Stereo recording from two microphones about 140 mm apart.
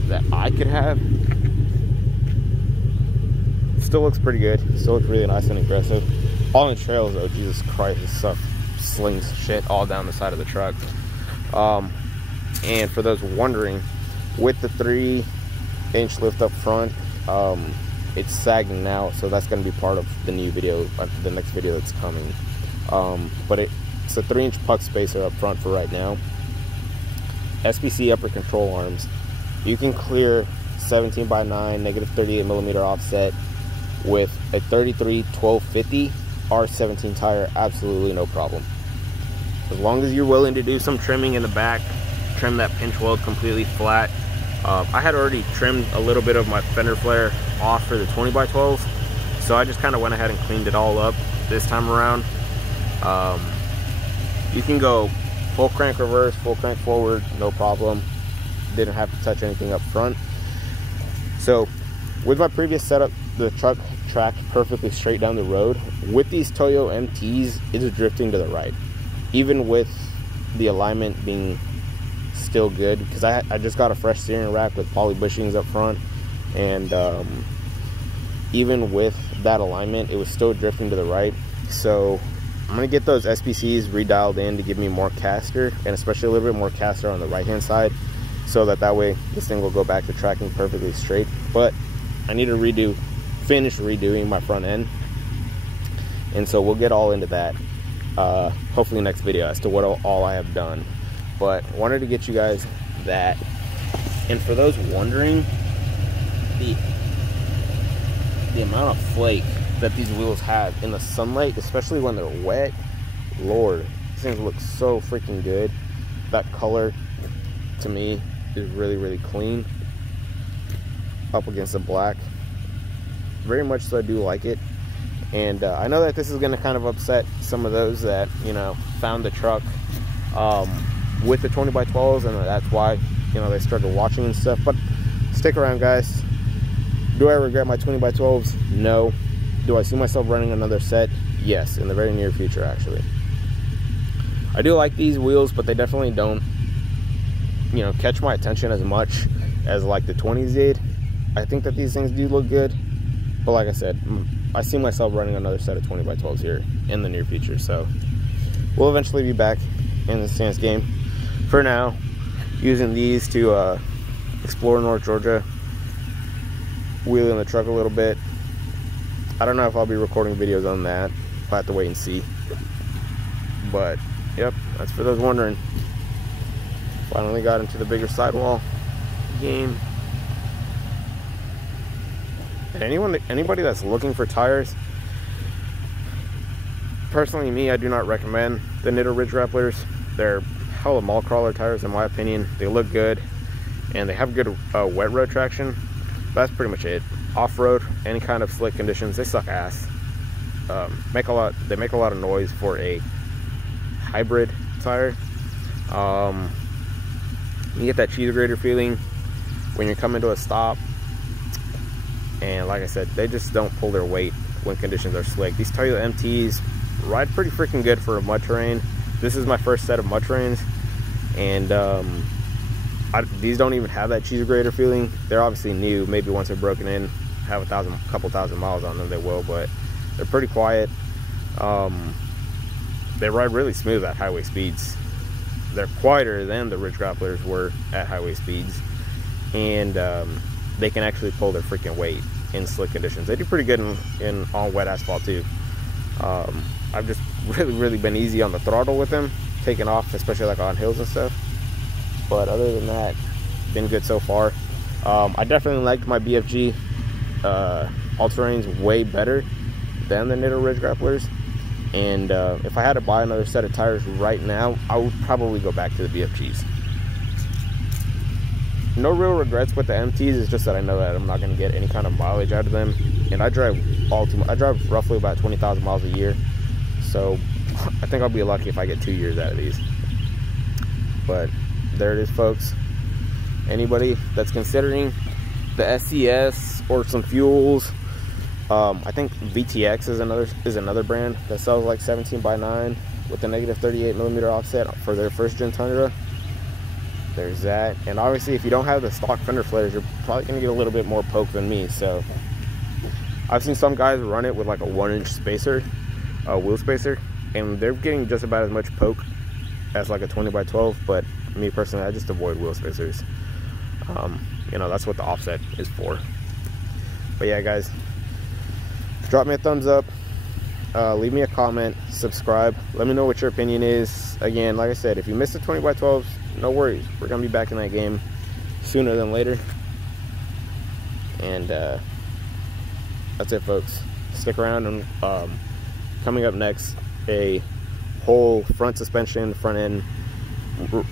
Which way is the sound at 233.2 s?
15° right (ahead or behind).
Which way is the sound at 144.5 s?
35° right (ahead or behind).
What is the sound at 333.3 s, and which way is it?
Speech, 35° right (ahead or behind).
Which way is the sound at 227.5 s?
20° right (ahead or behind).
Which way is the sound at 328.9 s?
45° right (ahead or behind).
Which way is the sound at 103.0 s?
50° right (ahead or behind).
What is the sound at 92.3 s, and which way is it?
Speech, 40° right (ahead or behind).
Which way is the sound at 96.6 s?
25° right (ahead or behind).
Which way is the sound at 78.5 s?
35° right (ahead or behind).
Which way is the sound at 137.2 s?
30° right (ahead or behind).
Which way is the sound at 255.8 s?
30° right (ahead or behind).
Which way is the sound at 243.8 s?
30° right (ahead or behind).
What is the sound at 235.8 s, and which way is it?
Speech, 15° right (ahead or behind).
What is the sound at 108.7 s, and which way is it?
Speech, 50° right (ahead or behind).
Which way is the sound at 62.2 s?
30° right (ahead or behind).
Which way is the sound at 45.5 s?
20° right (ahead or behind).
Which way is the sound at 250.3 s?
20° right (ahead or behind).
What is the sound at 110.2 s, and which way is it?
Speech, 40° right (ahead or behind).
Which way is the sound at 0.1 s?
15° right (ahead or behind).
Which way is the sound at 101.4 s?
15° right (ahead or behind).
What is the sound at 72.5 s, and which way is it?
Speech, 30° right (ahead or behind).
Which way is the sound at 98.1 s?
40° right (ahead or behind).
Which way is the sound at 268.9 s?
15° right (ahead or behind).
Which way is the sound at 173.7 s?
15° right (ahead or behind).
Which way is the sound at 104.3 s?
75° right (ahead or behind).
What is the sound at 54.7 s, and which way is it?
Speech, 20° right (ahead or behind).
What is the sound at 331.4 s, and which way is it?
Speech, 30° right (ahead or behind).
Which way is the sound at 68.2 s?
40° right (ahead or behind).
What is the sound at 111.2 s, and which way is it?
Speech, 20° right (ahead or behind).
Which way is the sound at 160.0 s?
35° right (ahead or behind).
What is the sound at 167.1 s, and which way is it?
Speech, 25° right (ahead or behind).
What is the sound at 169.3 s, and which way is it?
Speech, 30° right (ahead or behind).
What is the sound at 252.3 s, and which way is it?
Speech, 20° right (ahead or behind).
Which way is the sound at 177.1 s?
35° right (ahead or behind).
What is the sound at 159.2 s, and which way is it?
Speech, 25° right (ahead or behind).